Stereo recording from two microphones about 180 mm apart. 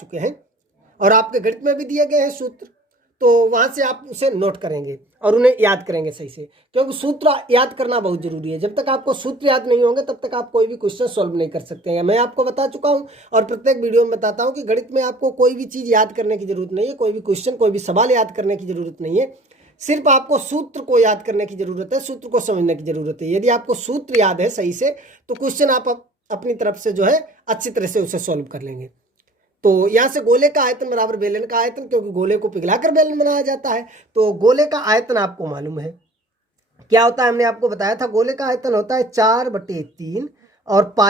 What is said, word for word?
चुके हैं और आपके गणित में भी दिए गए हैं सूत्र, तो वहाँ से आप उसे नोट करेंगे और उन्हें याद करेंगे सही से, क्योंकि सूत्र याद करना बहुत जरूरी है। जब तक आपको सूत्र याद नहीं होंगे तब तक आप कोई भी क्वेश्चन सॉल्व नहीं कर सकते हैं। मैं आपको बता चुका हूँ और प्रत्येक वीडियो में बताता हूँ कि गणित में आपको कोई भी चीज़ याद करने की जरूरत नहीं है, कोई भी क्वेश्चन कोई भी सवाल याद करने की जरूरत नहीं है, सिर्फ आपको सूत्र को याद करने की जरूरत है, सूत्र को समझने की जरूरत है। यदि आपको सूत्र याद है सही से तो क्वेश्चन आप अपनी तरफ से जो है अच्छी तरह से उसे सॉल्व कर लेंगे। तो यहाँ से गोले का आयतन बराबर बेलन का आयतन, क्योंकि गोले को पिघलाकर बेलन बनाया जाता है। तो गोले का आयतन आपको मालूम है क्या होता है, हमने आपको बताया था। गोले का आयतन होता है चार बटे तीन और पाई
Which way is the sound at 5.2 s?
5° right (ahead or behind).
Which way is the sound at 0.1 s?
40° right (ahead or behind).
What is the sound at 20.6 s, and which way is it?
Speech, 40° right (ahead or behind).